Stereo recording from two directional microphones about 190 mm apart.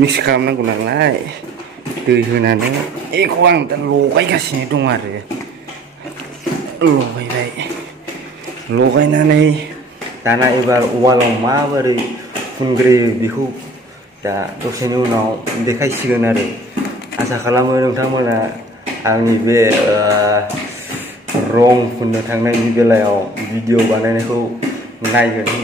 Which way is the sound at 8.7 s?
65° right (ahead or behind).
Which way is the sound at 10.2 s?
15° right (ahead or behind).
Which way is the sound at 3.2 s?
60° right (ahead or behind).